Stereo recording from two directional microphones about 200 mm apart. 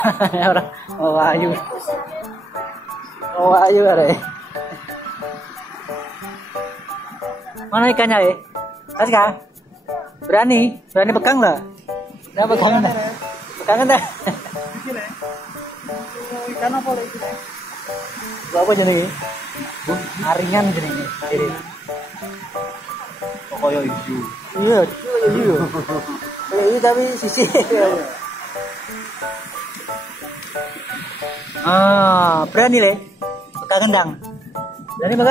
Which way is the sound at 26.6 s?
15° left (ahead or behind).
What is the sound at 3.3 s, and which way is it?
A woman's voice, 15° left (ahead or behind).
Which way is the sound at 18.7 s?
15° left (ahead or behind).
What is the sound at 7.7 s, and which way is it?
A woman's voice, 10° left (ahead or behind).